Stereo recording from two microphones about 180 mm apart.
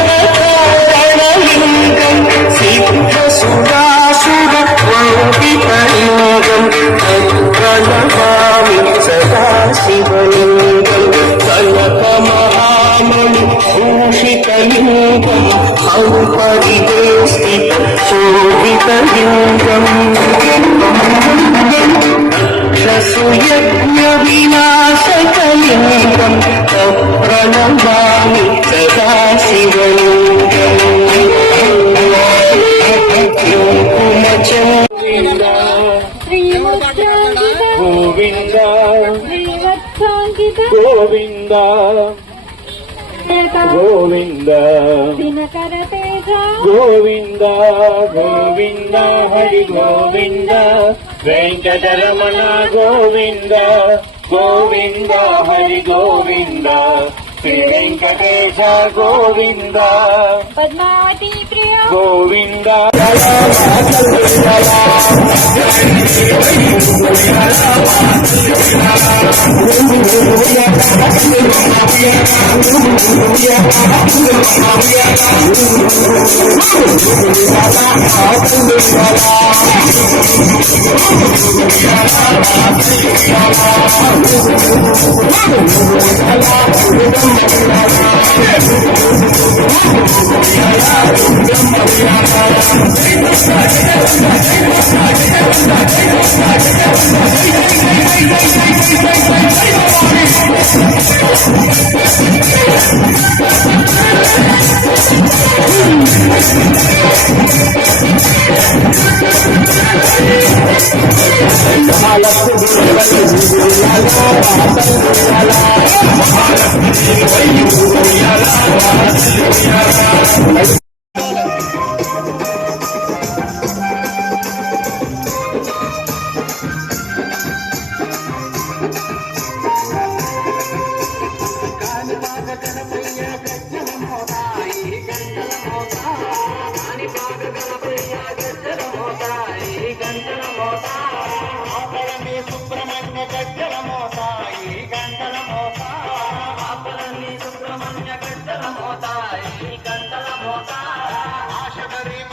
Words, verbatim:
यज्ञविनाशकलिङ्गं प्रणमामि सदा शिवलिङ्गम् कुङ्कुमचन्द्रिका गोविन्द गोविन्द गोविन्द गोविन्द गोविन्द हरि गोविन्द वेंकटरमण गोविन्द गोविन्द हरि गोविन्द श्री वेंकटेश गोविन्द पद्मावती प्रिय गोविन्द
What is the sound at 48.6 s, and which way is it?
Music, 45° right (ahead or behind).